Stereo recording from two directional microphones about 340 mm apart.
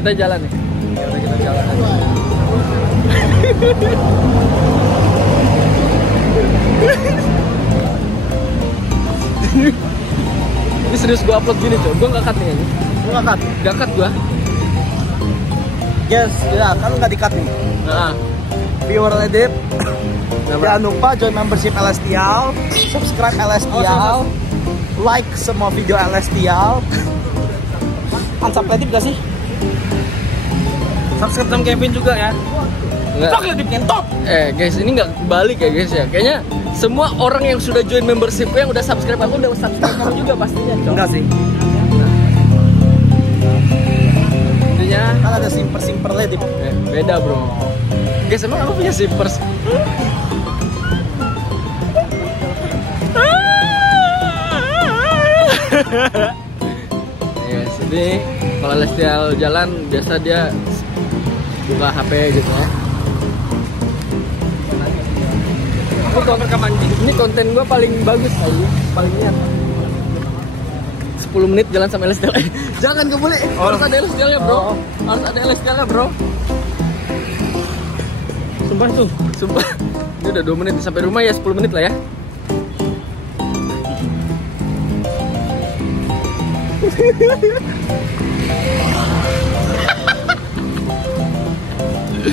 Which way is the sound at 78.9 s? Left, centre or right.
Centre.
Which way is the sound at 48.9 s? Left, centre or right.
Centre.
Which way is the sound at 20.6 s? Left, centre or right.
Centre.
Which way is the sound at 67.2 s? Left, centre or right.
Centre.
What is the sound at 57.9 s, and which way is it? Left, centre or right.
Speech, centre.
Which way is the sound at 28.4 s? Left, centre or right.
Centre.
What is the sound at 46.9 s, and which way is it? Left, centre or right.
Speech, centre.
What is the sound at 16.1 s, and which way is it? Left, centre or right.
Speech, centre.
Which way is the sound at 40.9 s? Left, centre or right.
Centre.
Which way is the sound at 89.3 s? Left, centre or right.
Centre.